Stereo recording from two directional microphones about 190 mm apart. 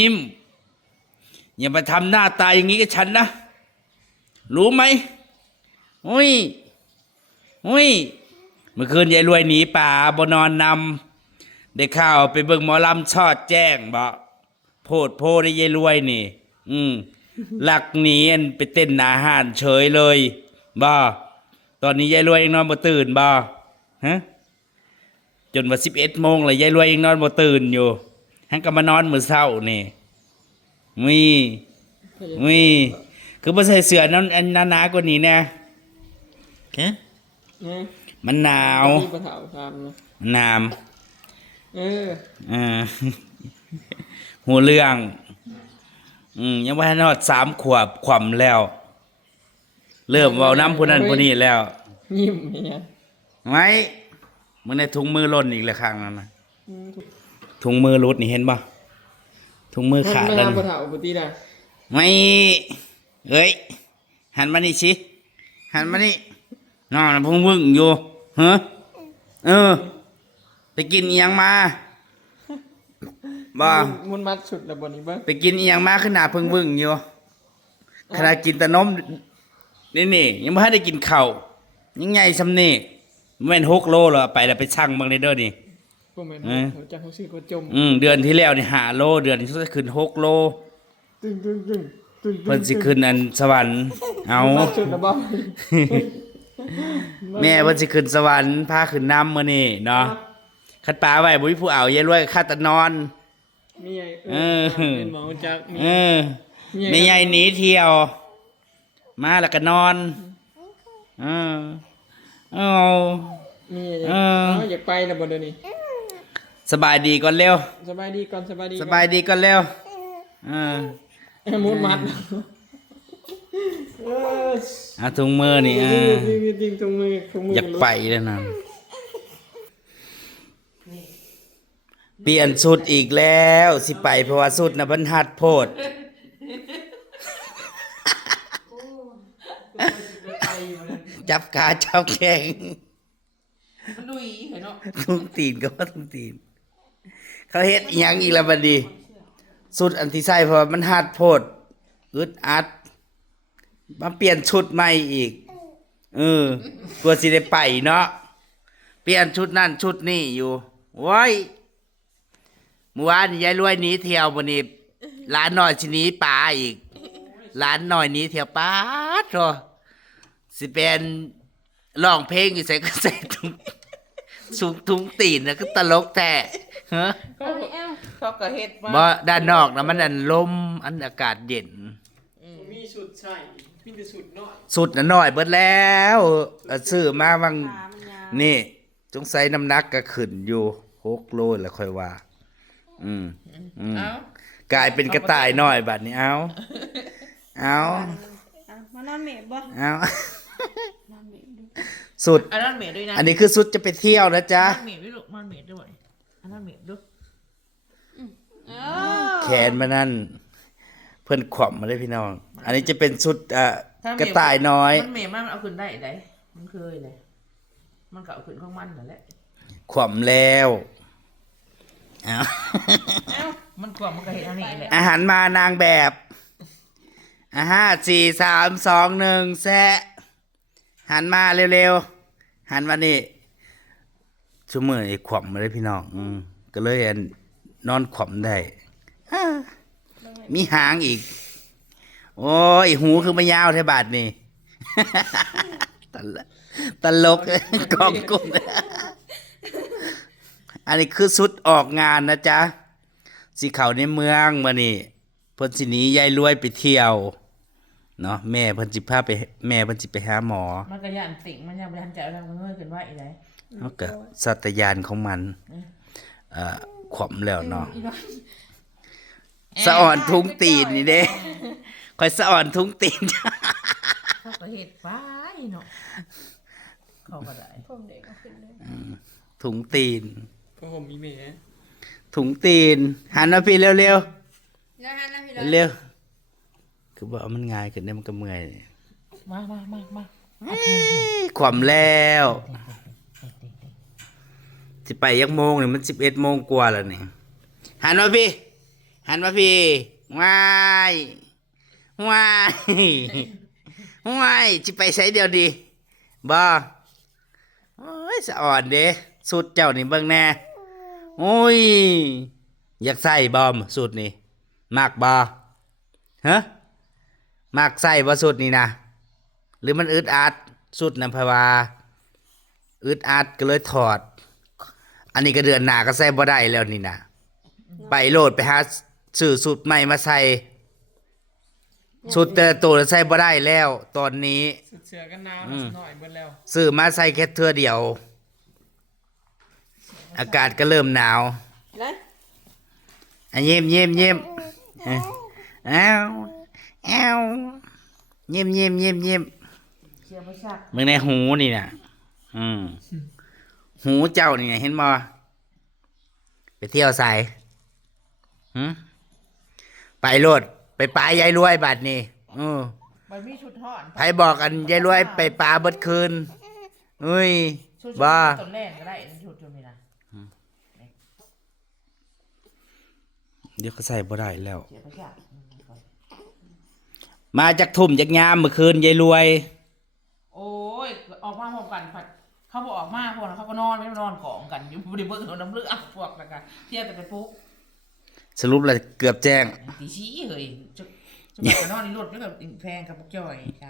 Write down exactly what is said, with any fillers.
ยิ้มอย่ามาทำหน้าตายอย่างนี้กับฉันนะรู้ไหมอุ้ยอุ้ยเมื่อคืนยายรวยหนีป่าบนอนนำได้ข่าวไปเบิ่งหมอลำชอดแจ้งบ่โพดโพได้ยายรวยนี่อืมหลักหนีอันไปเต้นหน้าห้านเฉยเลยบ่ตอนนี้ยายรวยยังนอนบ่ตื่นบ่ฮะจนว่าสิบเอ็ดโมงเลยยายรวยยังนอนบ่ตื่นอยู่ทั้งก็มานอนมื้อเช้านี่มีมีคือบ่ใส่เสื้อนั้นอันหนาๆกว่านี้แน่ฮะมันหนาวหนาวเอออ่าหัวเรื่องอืมยังว่าทอดสามขวบขวำแล้วเริ่มเว้าน้ำผู้นั้นผู้นี้แล้วยิ้มเนี่ยไหมมึงในถุงมือล่นอีกแล้วข้างนั้นนะถุงมือรุดนี่เห็นป่ะถุงมือขาดแล้วไม่เอ้ยหันมานี่สิหันมานี่นอนพุ่งพึ่งอยู่ฮะเออไปกินอีหยังมาบ่มุนมัดสุดแล้วบ่นี้บ่ไปกินอีหยังมาขนาดพึ่งพึ่งอยู่ขนาดกินแต่นมนี่นี่ยังไม่ได้กินข้าวยังไงซ้ำนี่แม่นหกโลเหรอไปแล้วไปชั่งบางในเด้อนี่ก็แม่นเขาจังเขาซื้อก็จมอืมเดือนที่แล้วนี่ห้าโลเดือนนี้เขาจะขึ้นหกโลตึ้งตึ้งตึ้งตึ้งเพิ่นสิขึ้นอันสวรรค์เอาแม่เพิ่นสิขึ้นสวรรค์พาขึ้นน้ำมื้อนี้เนาะคัดปลาไว้บ่มีผู้เอายายรวยข้าแต่นอนมีไงเออเป็นหมอจักเออแม่ใหญ่หนีเที่ยวมาแล้วก็นอนเออเอานี่เอออยากไปแล้วบ่เดี๋ยวนี้สบายดีก่อนเร็วสบายดีก่อนสบายดีสบายดีก่อนเร็วเออมุดมัดอ่ะถุงมือนี่อ่ะอยากไปแล้วนะเปลี่ยนสุดอีกแล้วสิไปเพราะว่าสุดน่ะบรรทัดโพดจับขาจับแข้งมันดุยเนาะทุ่งตีนก็ว่าทุ่งตีนเขาเฮ็ดอีหยังอีกแล้วบัดนี้สุดอันที่ใส่เพราะมันหัดโพดอึดอัดมาเปลี่ยนชุดใหม่อีกเออกลัวสิได้ไปเนาะเปลี่ยนชุดนั่นชุดนี่อยู่โว้ยเมื่อวานยายรวยหนีเที่ยวบ่นี่หลานน้อยสิหนีป่าอีกหลานน้อยหนีเที่ยวป่าโธ่สิเป็นร้องเพลงอยู่ใส่ก็ใส่ถุงสูงถุงตีนนะก็ตลกแต่ฮะเขาก็เฮ็ดบ่ด้านนอกนะมันอันลมอันอากาศเย็นมีสุดใช่มีแต่สุดน้อยสุดน่ะน้อยเบิดแล้วซื้อมาบางนี่สงสัยน้ำหนักก็ขึ้นอยู่หกโลแล้วค่อยว่าอืมอืมกลายเป็นกระต่ายน้อยบัดนี้เอาเอามานอนเมฆบ่เอาสุดอันนั้นเมฆด้วยนะอันนี้คือสุดจะไปเที่ยวนะจ๊ะนอนเมฆด้วยลูกนอนเมฆด้วยอันนั้นเมฆด้วย แขนมานั่นเพิ่นขวบมาได้พี่น้องอันนี้จะเป็นชุดอ่ะกระต่ายน้อยมันเมย์มันเอาขึ้นได้ได้มันเคยเลยมันก็เอาขึ้นของมันนั่นแหละขวบแล้วอ้าวมันขวบมันก็เห็นอันนี้แหละอาหารมานางแบบอ่ะห้าสี่สามสองหนึ่งแซะหันมาเร็วๆหันมานี่ชั่วโมงไอ้ขวบมาได้พี่น้องก็เลยนอนขวบได้มีหางอีกโอ้ยหูคือไม่ยาวแท่บาทนี่ตลกกองกุ้งอันนี้คือชุดออกงานนะจ๊ะสีเขาในเมืองมานี่เพิ่นสิหนียายรวยไปเที่ยวเนาะแม่เพิ่นสิพาไปแม่เพิ่นสิไปหาหมอมันก็ย่านติ่งมันยังบ่ทันจะเอาทางเงินขึ้นไว้อีไดเฮาก็สัตยานของมันเอ่อขวมแล้วเนาะสะอ่อนทุ้งตีนนี่เด้ค่อยสะอ่อนทุ้งตีนเขาก็เฮ็ดไปเนาะเขาก็ได้ผมเด็กก็ขึ้นเลยถุงตีนก็ผมมีแม่ถุงตีนหันมาพี่เร็วๆเร็วหันมาพี่เร็วคือบ่เอามันง่ายขึ้นได้มันก็เมื่อยมามามามาขวมแล้วสิไปยักโมงนี่มันสิบเอ็ดโมงกว่าแล้วนี่หันมาพี่หันมาพี่ว้ายว้ายว้ายจะไปใช้เดียวดีบ่โอ้ยสะอ่อนเด้สุดเจ้านี่เบิ่งแน่โอ้ยอยากใส่บอมสุดนี่มากบ่ฮะมากใส่บ่สุดนี่นะหรือมันอึดอัดสุดนำพาวาอึดอัดก็เลยถอดอันนี้ก็เดือนหน้าก็ใส่บ่ได้แล้วนี่นะไปโหลดไปหาซื้อสูตรใหม่มาใส่สูตรแต่ละตัวใส่บ่ได้แล้วตอนนี้เสื้อกันหนาวหน่อยเบิดแล้วซื้อมาใส่แค่เทื่อเดียวอากาศก็เริ่มหนาวอ่ะเยี่ยมเยี่ยมเยี่ยมอ้าวอ้าวเยี่ยมเยี่ยมเยี่ยมเยี่ยมมึงในหูนี่น่ะอืมหูเจ้านี่เห็นบ่ไปเที่ยวใส่หืมไปโลดไปปลายายรวยบัดนี่เออมันมีชุดทอดไผบอกกันยายรวยไปปลาเบิดคืนเฮ้ยบ่ต้นแรกก็ได้ชุดจุ่มนี่นะเดี๋ยวก็ใส่บ่ได้แล้วมาจากทุ่มจากยามเมื่อคืนยายรวยโอ้ยออกมาพร้อมกันผัดเขาบอกออกมาพวกนั้นเขาก็นอนไม่นอนกองกันอยู่บริเวณเขาน้ำเลือดพวกอะไรกันเที่ยวแต่ไปปุ๊บสรุปเลยเกือบแจ้งตีชี้เฮ้ยจะจะไปนอนในรถแล้วแบบแพงกับพวกจ้อย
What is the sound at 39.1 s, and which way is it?
Speech, 30° left (ahead or behind).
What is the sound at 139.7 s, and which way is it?
A man's voice, 25° left (ahead or behind).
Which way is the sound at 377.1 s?
20° left (ahead or behind).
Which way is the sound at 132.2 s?
25° left (ahead or behind).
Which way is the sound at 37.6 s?
20° left (ahead or behind).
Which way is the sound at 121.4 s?
30° left (ahead or behind).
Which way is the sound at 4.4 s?
35° left (ahead or behind).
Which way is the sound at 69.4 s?
20° left (ahead or behind).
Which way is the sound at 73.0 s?
15° left (ahead or behind).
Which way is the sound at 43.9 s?
25° left (ahead or behind).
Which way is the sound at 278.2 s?
15° left (ahead or behind).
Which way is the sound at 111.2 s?
20° left (ahead or behind).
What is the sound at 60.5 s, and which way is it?
A man's voice, 20° left (ahead or behind).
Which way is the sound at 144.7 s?
15° left (ahead or behind).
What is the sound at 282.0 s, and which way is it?
Speech, 20° left (ahead or behind).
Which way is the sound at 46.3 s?
30° left (ahead or behind).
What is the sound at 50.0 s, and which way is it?
A man's voice, 25° left (ahead or behind).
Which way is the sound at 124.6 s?
25° left (ahead or behind).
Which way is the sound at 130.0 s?
25° left (ahead or behind).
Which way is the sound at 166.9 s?
5° right (ahead or behind).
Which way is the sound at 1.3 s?
30° left (ahead or behind).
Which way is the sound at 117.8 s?
15° left (ahead or behind).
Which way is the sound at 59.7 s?
40° left (ahead or behind).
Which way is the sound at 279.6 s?
15° left (ahead or behind).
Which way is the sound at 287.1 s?
30° left (ahead or behind).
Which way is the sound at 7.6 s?
30° left (ahead or behind).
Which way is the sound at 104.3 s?
30° left (ahead or behind).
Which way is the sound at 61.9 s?
25° left (ahead or behind).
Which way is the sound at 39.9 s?
40° left (ahead or behind).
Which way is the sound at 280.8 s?
75° left (ahead or behind).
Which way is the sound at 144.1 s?
Centre (ahead or behind).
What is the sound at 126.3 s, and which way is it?
Speech, 20° left (ahead or behind).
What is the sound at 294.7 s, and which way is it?
Speech, 15° left (ahead or behind).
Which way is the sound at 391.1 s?
35° left (ahead or behind).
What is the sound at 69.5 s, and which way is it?
A man's voice, 20° left (ahead or behind).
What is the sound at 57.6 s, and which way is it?
A man's voice, 35° left (ahead or behind).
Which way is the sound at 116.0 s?
30° left (ahead or behind).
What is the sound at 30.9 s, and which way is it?
A man's voice, 35° left (ahead or behind).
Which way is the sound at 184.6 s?
25° left (ahead or behind).